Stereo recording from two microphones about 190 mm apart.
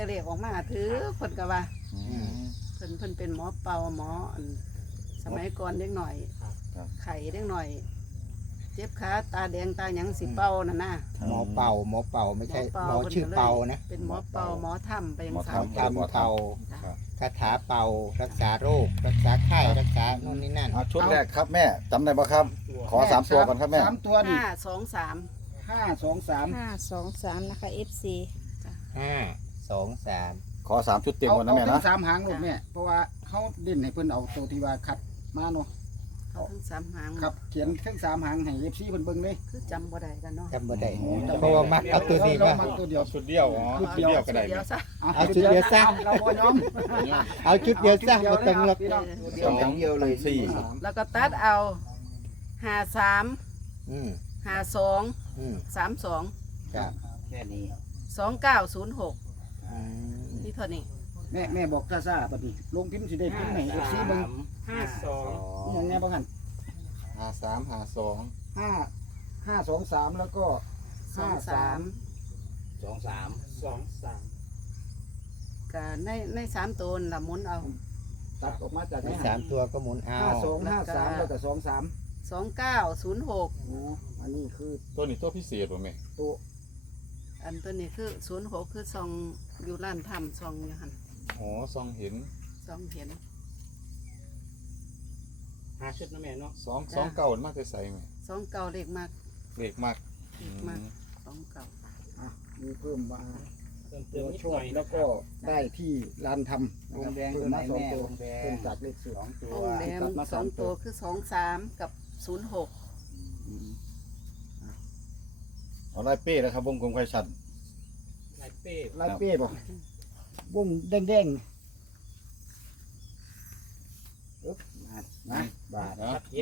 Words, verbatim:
เรียกออกมาถือเพิ่นก็ว่าเพิ่นเพิ่นเป็นหมอเป่าหมอสมัยก่อนเด็กหน่อยไข่เด็กหน่อยเจ็บขาตาแดงตาหยังสิเป่าน่ะนะหมอเป่าหมอเป่าไม่ใช่หมอชื่อเป่านะเป็นหมอเป่าหมอถ้ำไปยังสามทำเป่าคาถาเป่ารักษาโรครักษาไข้รักษาโน่นนี่นั่นชุดแรกครับแม่จำได้ป่ะครับขอสามตัวก่อนครับแม่สามตัวห้าสองสามห้าสองสามห้าสองสามนะคะ เอฟ ซี ห้าสองสามขอสามชุดเต็มก่อนนะแม่นะสามหางลูกแม่เพราะว่าเขาดิ้นให้เพิ่นเอาตัวที่ว่าขัดมาเนาะเขาทั้งสามหางครับเขียนทั้งสามหางให้ เอฟ ซี เพิ่นเบิ่งเลยคือจำบ่ได้กันเนาะจำบ่ได้เพราะว่ามักเอาตัวนี้มาตัวเดียวชุดเดียวอ๋อชุดเดียวก็ได้เอาชุดเดียวซะเราบ่ยอมเอาชุดเดียวซะบ่ต้องหรอกสองเดียวเลยสี่แล้วก็ตัดเอาห้าสามอืมห้าสองอืมสามสองครับแค่นี้สองเก้าศูนย์หกอืมนี่เท่านี้แม่แม่บอกซ่าๆบัดนี้ลงพิมพ์สิได้พิมพ์ให้ เอฟ ซี เบิ่งห้าสองนี่ยังไงบ่คั่นห้าสาม ห้าสองห้า ห้าสองสามแล้วก็ห้าสาม สองสาม สองสามก็ในในสามตัวน่ะหมุนเอาตัดออกมาจากในสามตัวก็หมุนเอาห้าสอง ห้าสามแล้วก็สองสามสองเก้าศูนย์หกอ๋ออันนี้คือตัวนี้ตัวพิเศษบ่แม่ตัวอันตัวนี้คือศูนย์หกคือซองอยู่ร้านทำซองอยู่หั่นอ๋อซองเห็นซองเห็นหาชุดนะแม่เนาะสองสองเก่ามากจะใส่ไหมสองเก่าเล็กมากเล็กมากเล็กมากสองเก่าอ่ะมีเพิ่มมาตัวช่วยแล้วก็ได้ที่ร้านทำวงแดงตัวมาสองตัวเพิ่มจากเลขสองตัววงแดงสองตัวคือสองสามกับศูนย์หกเอาลายเป้แล้วครับวงกลมไข่ชัดลายเป้ลายเป้ป่ะวงแดงๆอึ๊บนะบาท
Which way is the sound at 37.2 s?
60° right (ahead or behind).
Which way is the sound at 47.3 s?
35° right (ahead or behind).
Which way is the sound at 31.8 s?
65° right (ahead or behind).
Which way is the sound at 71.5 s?
60° right (ahead or behind).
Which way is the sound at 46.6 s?
40° right (ahead or behind).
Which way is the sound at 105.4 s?
55° right (ahead or behind).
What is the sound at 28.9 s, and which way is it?
Cricket, 45° right (ahead or behind).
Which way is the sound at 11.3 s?
40° right (ahead or behind).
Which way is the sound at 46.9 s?
55° right (ahead or behind).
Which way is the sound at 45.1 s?
35° right (ahead or behind).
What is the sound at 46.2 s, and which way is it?
Speech, 60° right (ahead or behind).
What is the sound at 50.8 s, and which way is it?
Speech, centre (ahead or behind).